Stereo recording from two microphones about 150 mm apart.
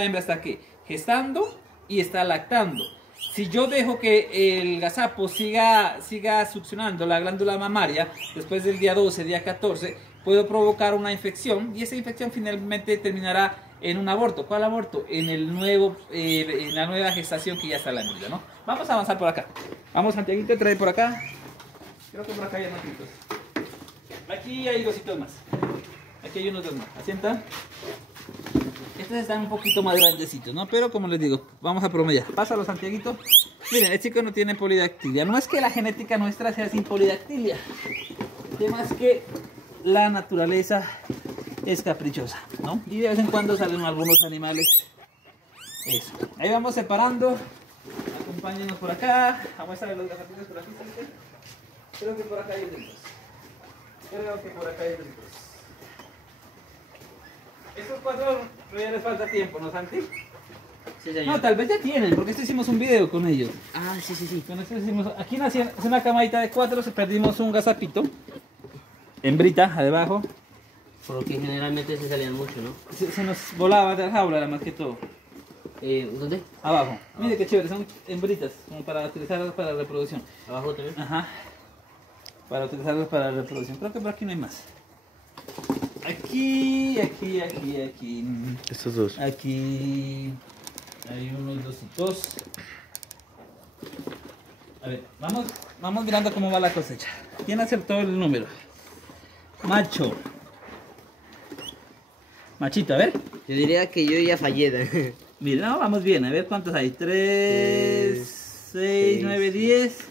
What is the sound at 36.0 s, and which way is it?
Speech, 5° left (ahead or behind).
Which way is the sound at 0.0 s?
5° left (ahead or behind).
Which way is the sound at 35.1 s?
25° left (ahead or behind).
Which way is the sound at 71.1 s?
15° left (ahead or behind).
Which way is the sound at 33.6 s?
50° left (ahead or behind).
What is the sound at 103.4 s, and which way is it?
Speech, 90° left.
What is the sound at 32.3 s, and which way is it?
Speech, 15° left (ahead or behind).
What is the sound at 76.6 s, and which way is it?
Speech, 5° right (ahead or behind).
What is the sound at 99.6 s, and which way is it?
Speech, 10° left (ahead or behind).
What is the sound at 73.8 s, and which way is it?
Speech, 10° right (ahead or behind).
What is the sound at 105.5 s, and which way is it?
Speech, 5° right (ahead or behind).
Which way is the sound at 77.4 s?
10° left (ahead or behind).